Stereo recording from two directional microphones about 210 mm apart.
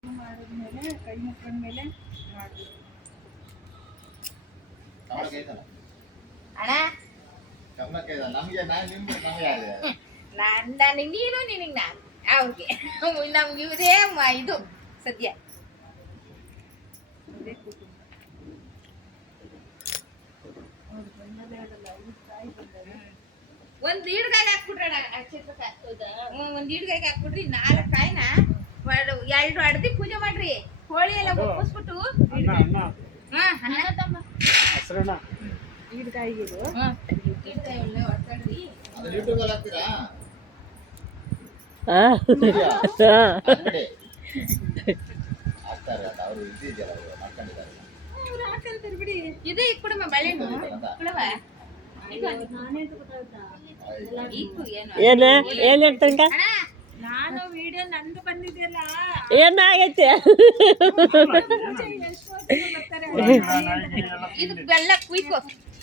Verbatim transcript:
ಮಾಡಿದ್ಮೇಲೆ ಕೈ ಮುಕ್ಕೊಂಡ್ಮೇಲೆ ಮಾಡಬೇಕು. ನನಗೆ ನೀನು ನಿನಗೆ ನಾನು ಅವ್ರಿಗೆ ನಮ್ಗೆ ಇದೇ ಇದು ಸದ್ಯ ಒಂದ್ ಈಡ್ಗಾಯಿ ಹಾಕ್ಬಿಟ್ರಣ ಒಂದ್ ಈಡ್ಗಾಯಿಗೆ ಹಾಕ್ಬಿಟ್ರಿ ನಾಲ್ಕು ಕಾಯಿನ ಎರಡು ಅಡ್ದಿ ಪೂಜೆ ಮಾಡ್ರಿ. ಕೋಳಿ ಎಲ್ಲ ಒಪ್ಪಿಸ್ಬಿಟ್ಟು ಹಾ ಅನ್ನ ಈಡ್ಗಾಯಿಗೆ ಈಡ್ಗಾಯಿ ಎಲ್ಲ ಹೊಡ್ಕೊಂಡ್ರಿ. ಬಿಡಿ ಇದೇ ಇಕ್ಬಿಡಮ್ಮ ಬಳೆನು ನಾನು ವಿಡಿಯೋ ನಂದು ಬಂದಿದೆಯಲ್ಲ ಏನಾಗೈತೆ ಇದು ಬೆಲ್ಲ ಕುಯ್ಕೋ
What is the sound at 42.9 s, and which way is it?
Speech, 10° right (ahead or behind).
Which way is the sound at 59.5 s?
25° right (ahead or behind).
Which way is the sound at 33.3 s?
60° right (ahead or behind).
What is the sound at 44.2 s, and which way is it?
Keys jangling, 10° right (ahead or behind).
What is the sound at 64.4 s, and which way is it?
A woman's voice, 45° right (ahead or behind).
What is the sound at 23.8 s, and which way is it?
A woman's voice, 55° right (ahead or behind).